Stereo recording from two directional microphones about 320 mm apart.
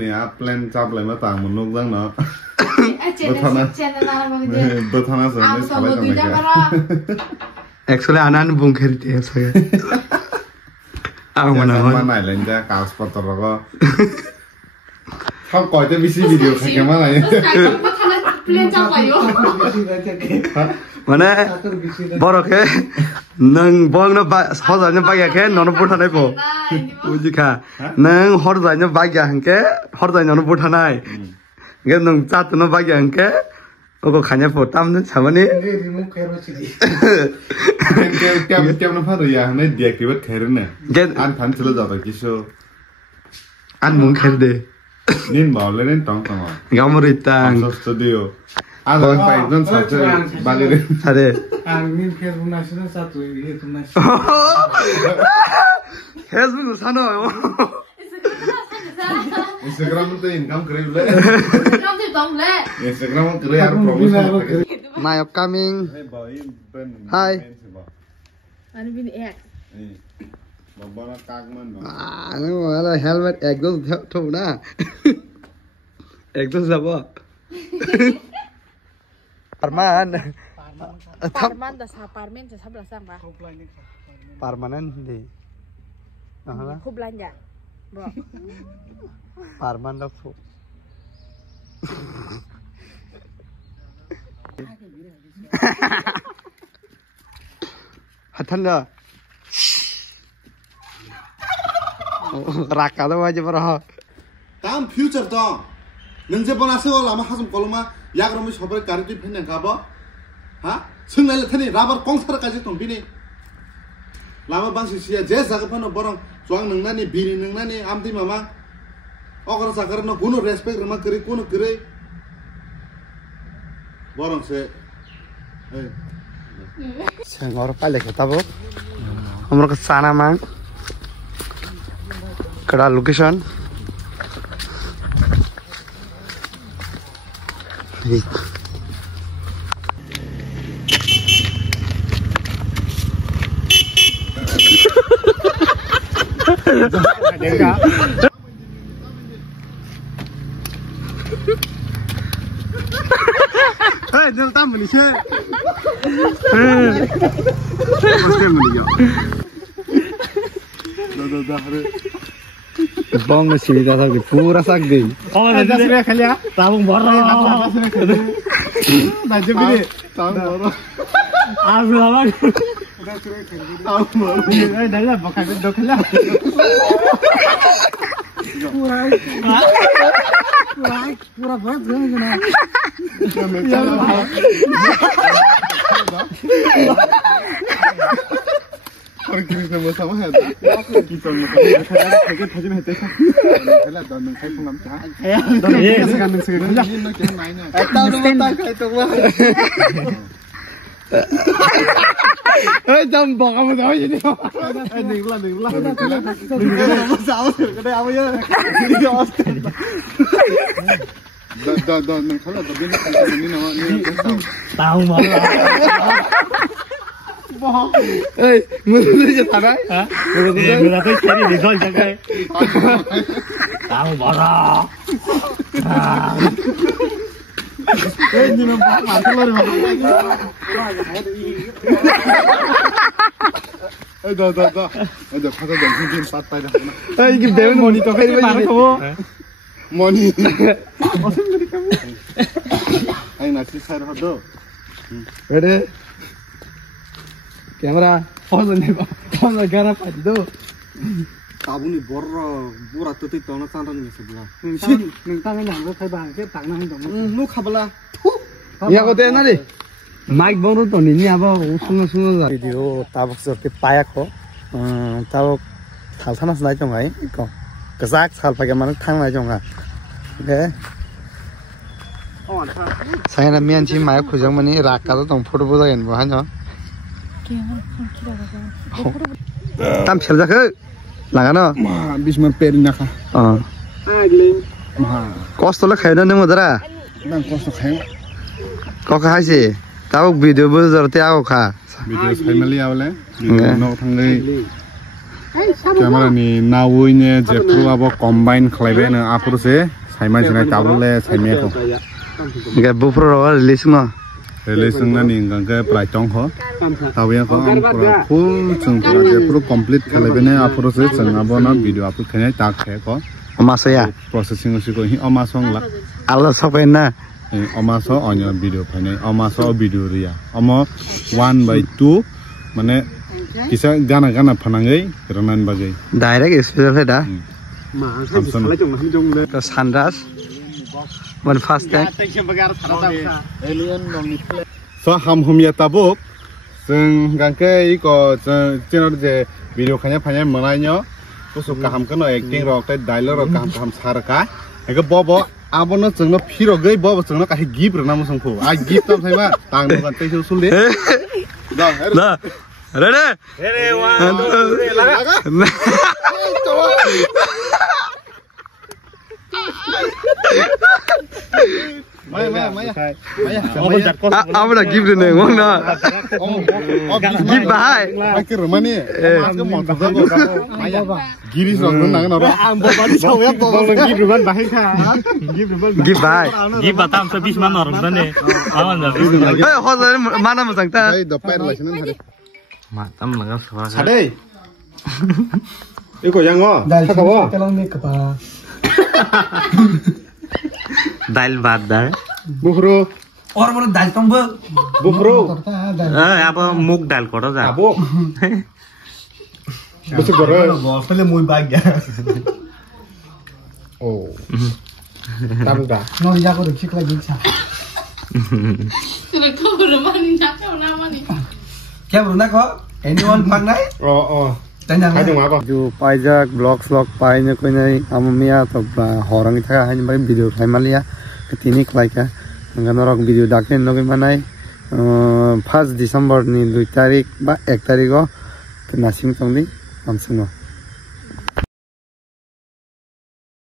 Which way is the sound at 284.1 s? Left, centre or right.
Centre.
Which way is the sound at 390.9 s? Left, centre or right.
Centre.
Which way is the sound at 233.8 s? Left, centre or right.
Right.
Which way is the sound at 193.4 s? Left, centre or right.
Right.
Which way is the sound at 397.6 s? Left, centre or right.
Right.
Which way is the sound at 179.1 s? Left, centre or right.
Right.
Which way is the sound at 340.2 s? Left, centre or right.
Centre.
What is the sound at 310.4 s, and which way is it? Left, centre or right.
A man's voice, centre.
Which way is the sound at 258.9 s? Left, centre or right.
Right.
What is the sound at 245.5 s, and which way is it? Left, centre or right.
Speech, right.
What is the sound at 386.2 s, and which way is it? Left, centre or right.
Speech, right.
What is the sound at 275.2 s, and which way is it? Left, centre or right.
Speech, right.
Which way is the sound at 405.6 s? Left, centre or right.
Right.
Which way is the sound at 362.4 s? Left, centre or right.
Centre.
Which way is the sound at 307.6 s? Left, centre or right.
Centre.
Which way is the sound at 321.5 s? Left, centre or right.
Centre.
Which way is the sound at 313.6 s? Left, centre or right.
Centre.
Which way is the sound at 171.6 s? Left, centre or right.
Right.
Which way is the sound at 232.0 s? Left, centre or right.
Centre.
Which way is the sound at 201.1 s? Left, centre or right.
Right.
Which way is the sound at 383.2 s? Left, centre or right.
Centre.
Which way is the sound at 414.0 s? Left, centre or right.
Right.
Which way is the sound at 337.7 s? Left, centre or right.
Centre.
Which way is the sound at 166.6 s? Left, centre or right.
Right.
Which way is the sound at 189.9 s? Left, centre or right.
Centre.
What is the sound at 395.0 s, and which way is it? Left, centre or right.
Speech, right.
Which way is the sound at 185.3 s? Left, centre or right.
Right.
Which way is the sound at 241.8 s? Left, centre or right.
Right.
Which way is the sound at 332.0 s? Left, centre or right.
Left.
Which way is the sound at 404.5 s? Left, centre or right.
Centre.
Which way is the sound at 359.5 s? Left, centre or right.
Centre.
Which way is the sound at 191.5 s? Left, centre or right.
Right.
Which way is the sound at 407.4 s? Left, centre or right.
Left.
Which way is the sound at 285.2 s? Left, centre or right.
Centre.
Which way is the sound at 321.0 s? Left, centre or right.
Centre.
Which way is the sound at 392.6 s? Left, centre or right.
Right.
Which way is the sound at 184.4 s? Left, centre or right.
Right.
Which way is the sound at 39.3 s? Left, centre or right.
Right.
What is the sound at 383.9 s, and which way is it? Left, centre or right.
Speech, right.